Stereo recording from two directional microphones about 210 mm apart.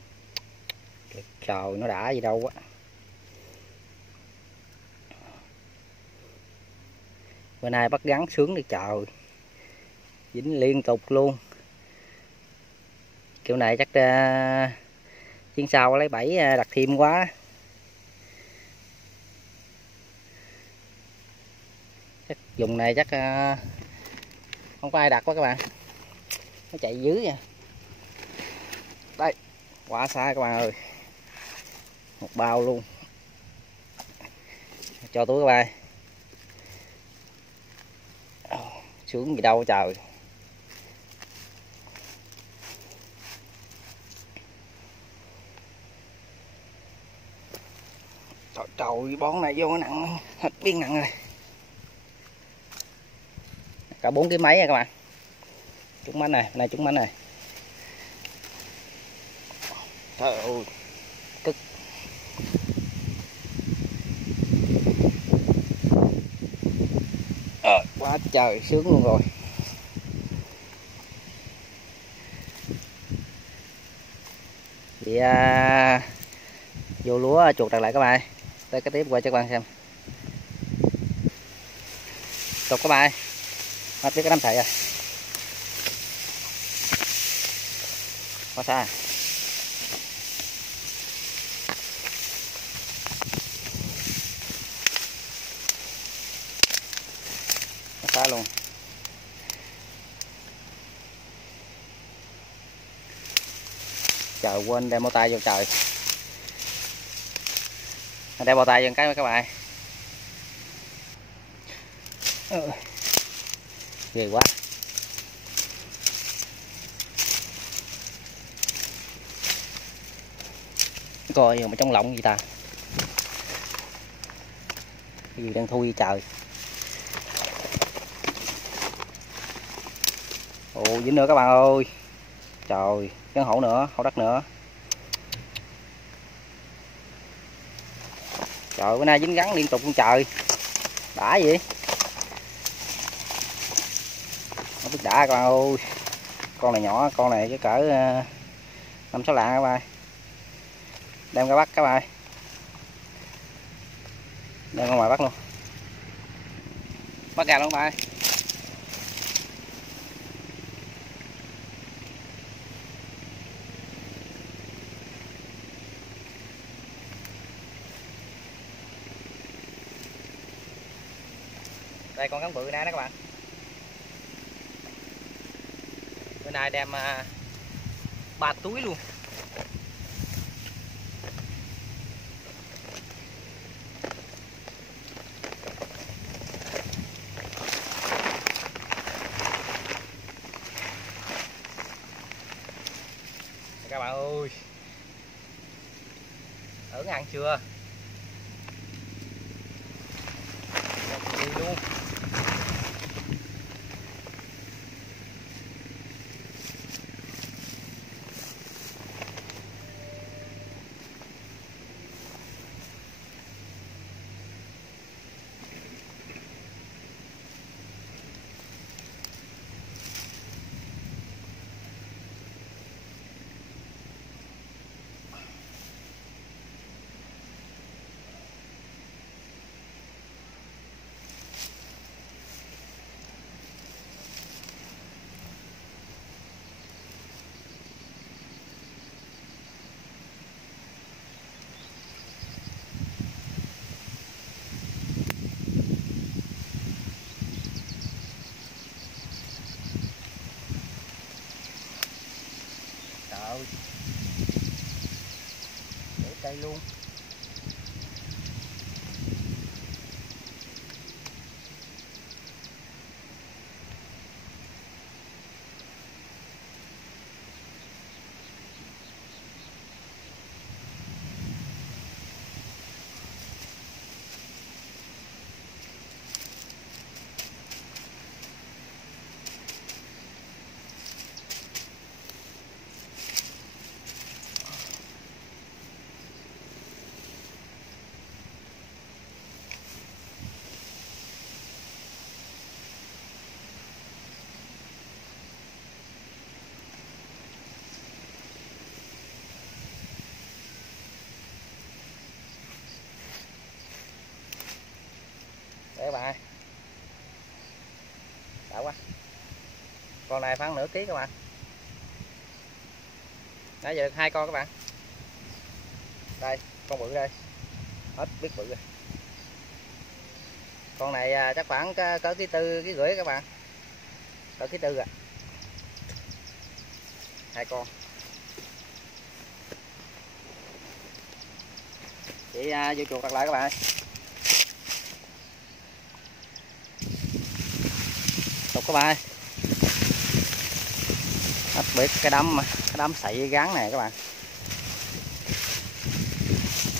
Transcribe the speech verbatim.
Trời nó đã gì đâu á. Bữa nay bắt gắn sướng đi trời. Dính liên tục luôn. Kiểu này chắc uh, chuyến sau lấy bẫy đặt thêm quá. Chắc dùng này chắc uh, không có ai đặt quá các bạn. Nó chạy dưới nha. Đây, quá xa các bạn ơi. Một bao luôn. Cho túi các bạn. Sướng gì đâu trời. Trời trời, bón này vô nặng hết biên nặng rồi. Cả bốn cái máy nha các bạn. Trúng mánh này, này trúng mánh này. Trời ơi, cực. Ờ, quá trời sướng luôn rồi. Vậy à, vô lúa chuột đặt lại các bạn. Tới cái tiếp qua cho các bạn xem. Tục các bạn. Hết biết cái đám thầy à. Quá xa. Quá xa luôn. Trời, quên đeo bao tay vô trời. Đeo bao tay vô cái các bạn. Ừ. Ghê quá. Coi mà trong lọng gì ta. Cái gì đang thui trời. Ồ, dính nữa các bạn ơi. Trời, cái hổ nữa, hổ đất nữa. Trời, bữa nay dính gắn liên tục con trời. Đã gì? Không biết đã các bạn ơi. Con này nhỏ, con này cái cỡ năm sáu lạng các bạn. Đem ra bắt các bạn. Đem ra ngoài bắt luôn. Bắt gà luôn các bạn. Đây con cắn bự nè đó các bạn. Bữa nay đem ba túi luôn. Các bạn ơi, ớn ăn chưa? Đi luôn. Để cây luôn. Để các bạn ơi, đã quá. Con này khoảng nửa ký các bạn. Nãy giờ được hai con các bạn. Đây, con bự đây. Hết biết bự rồi. Con này chắc khoảng cỡ ký tư, ký rưỡi các bạn. Cỡ ký tư rồi. Hai con. Chị vô chuột đặt lại các bạn. Tục các bạn ơi. Đặc biệt cái đấm mà, cái đấm sậy gắn này các bạn.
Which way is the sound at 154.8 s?
5° left (ahead or behind).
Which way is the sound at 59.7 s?
20° right (ahead or behind).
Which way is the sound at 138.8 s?
10° left (ahead or behind).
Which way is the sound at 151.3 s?
5° left (ahead or behind).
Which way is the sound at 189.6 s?
Centre (ahead or behind).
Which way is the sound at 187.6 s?
Centre (ahead or behind).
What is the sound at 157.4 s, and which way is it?
Speech, centre (ahead or behind).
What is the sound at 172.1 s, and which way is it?
Speech, 10° left (ahead or behind).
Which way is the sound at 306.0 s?
15° left (ahead or behind).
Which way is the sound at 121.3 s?
40° left (ahead or behind).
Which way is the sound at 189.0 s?
5° right (ahead or behind).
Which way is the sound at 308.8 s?
15° left (ahead or behind).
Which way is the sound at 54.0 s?
15° left (ahead or behind).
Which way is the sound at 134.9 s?
5° left (ahead or behind).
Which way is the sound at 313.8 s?
Centre (ahead or behind).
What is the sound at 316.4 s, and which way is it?
Speech, 10° left (ahead or behind).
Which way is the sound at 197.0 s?
5° left (ahead or behind).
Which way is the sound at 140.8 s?
10° left (ahead or behind).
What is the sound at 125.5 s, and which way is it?
Speech, 15° left (ahead or behind).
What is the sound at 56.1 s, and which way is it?
Speech, 30° left (ahead or behind).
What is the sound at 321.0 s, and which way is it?
Speech, 15° left (ahead or behind).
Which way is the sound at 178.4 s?
5° left (ahead or behind).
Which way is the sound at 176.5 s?
5° left (ahead or behind).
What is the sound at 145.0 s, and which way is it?
Speech, centre (ahead or behind).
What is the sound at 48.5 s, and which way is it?
Speech, 5° right (ahead or behind).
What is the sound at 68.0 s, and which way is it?
Speech, 20° left (ahead or behind).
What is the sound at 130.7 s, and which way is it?
Speech, 5° left (ahead or behind).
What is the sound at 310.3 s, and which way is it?
Speech, 10° left (ahead or behind).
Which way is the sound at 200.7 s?
5° right (ahead or behind).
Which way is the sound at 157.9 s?
30° right (ahead or behind).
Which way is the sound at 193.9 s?
5° left (ahead or behind).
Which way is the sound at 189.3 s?
10° left (ahead or behind).